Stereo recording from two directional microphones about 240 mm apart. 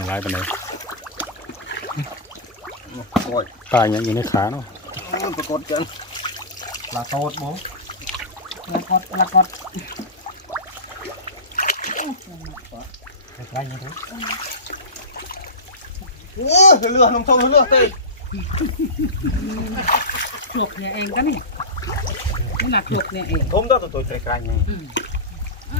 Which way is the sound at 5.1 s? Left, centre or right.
Centre.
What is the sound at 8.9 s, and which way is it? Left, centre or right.
Speech, left.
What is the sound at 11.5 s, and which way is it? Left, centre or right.
Splash, left.